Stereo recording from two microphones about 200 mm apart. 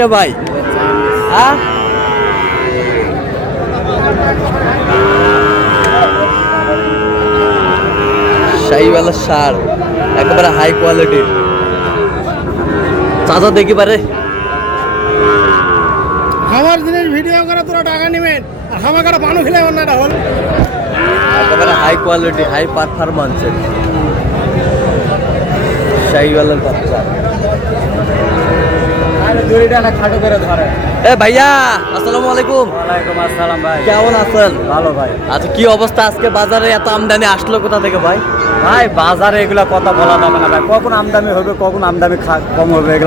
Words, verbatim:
ভাই হ্যাঁ শাহিওয়ালা সার একেবারে হাই কোয়ালিটির চাচা দেখি পারে আমার জিনিস ভিডিও করে তোরা টাকা নেবেন আমার কাটা পানো খেলে আমার না হল একেবারে হাই কোয়ালিটি হাই পারফরম্যান্সের শাহিওয়ালার বাচ্চা ভাইয়া আসসালামু আলাইকুম। ওয়ালাইকুম আসসালাম ভাই, কেমন আছেন? ভালো ভাই। আচ্ছা কি অবস্থা আজকে বাজারে এত আমদানি আসলো কোথা থেকে ভাই? ভাই বাজারে এগুলা কথা বলা যাবে না ভাই, কখন আমদানি হবে কখন আমদানি কম হবে এগুলা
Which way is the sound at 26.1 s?
10° left (ahead or behind).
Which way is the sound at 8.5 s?
5° left (ahead or behind).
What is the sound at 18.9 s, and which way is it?
Speech, 50° right (ahead or behind).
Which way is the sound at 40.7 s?
15° left (ahead or behind).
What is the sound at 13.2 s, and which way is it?
Speech, 5° right (ahead or behind).